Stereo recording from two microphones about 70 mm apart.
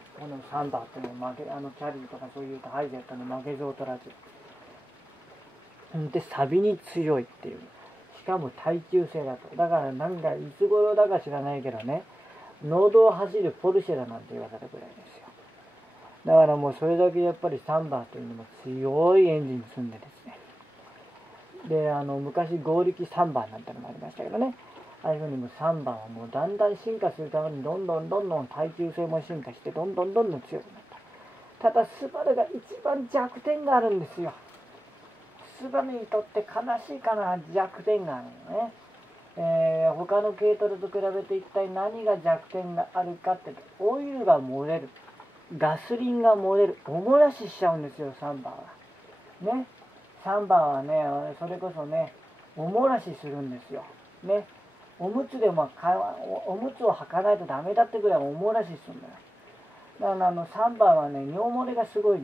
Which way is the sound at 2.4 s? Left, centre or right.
Right.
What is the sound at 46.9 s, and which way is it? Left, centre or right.
Speech, centre.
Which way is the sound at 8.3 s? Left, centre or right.
Right.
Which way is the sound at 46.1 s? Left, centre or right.
Centre.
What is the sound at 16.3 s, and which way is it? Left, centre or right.
Speech, centre.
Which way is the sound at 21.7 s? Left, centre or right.
Right.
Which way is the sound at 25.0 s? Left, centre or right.
Right.